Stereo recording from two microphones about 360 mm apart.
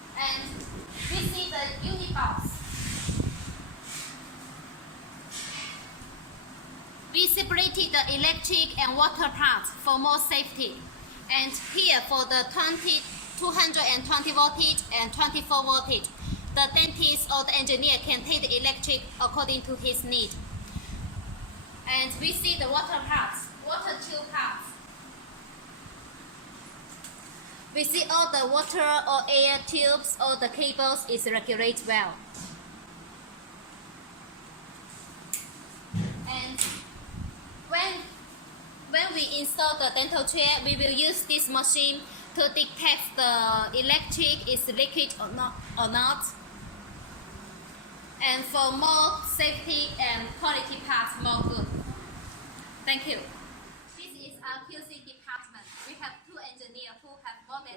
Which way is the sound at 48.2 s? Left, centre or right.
Centre.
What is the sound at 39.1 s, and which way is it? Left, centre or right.
A woman's voice, centre.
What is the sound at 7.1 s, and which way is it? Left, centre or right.
A woman's voice, left.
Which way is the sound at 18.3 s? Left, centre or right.
Left.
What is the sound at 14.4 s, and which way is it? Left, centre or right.
A woman's voice, left.